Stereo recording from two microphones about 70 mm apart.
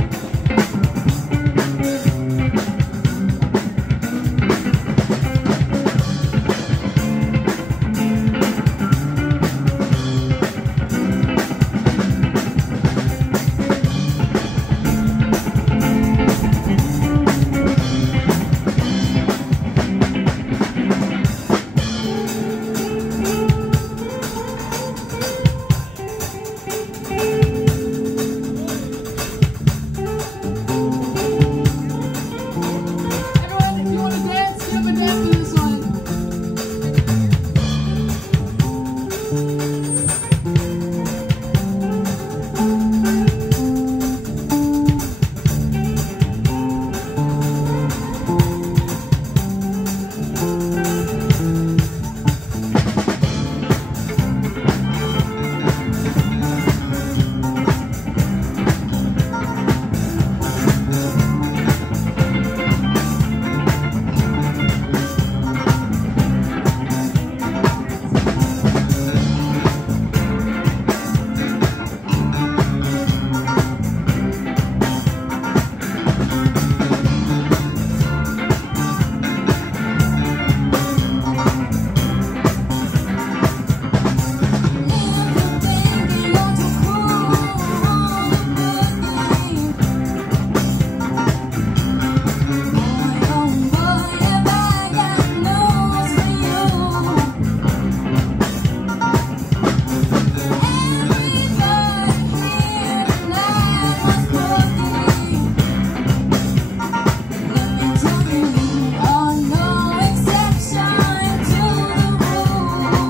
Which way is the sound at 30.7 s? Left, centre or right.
Centre.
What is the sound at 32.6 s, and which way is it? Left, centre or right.
Music, centre.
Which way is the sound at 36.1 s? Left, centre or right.
Centre.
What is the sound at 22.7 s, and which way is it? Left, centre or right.
Music, centre.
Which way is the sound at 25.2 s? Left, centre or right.
Centre.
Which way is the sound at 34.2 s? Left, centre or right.
Left.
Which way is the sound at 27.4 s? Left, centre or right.
Centre.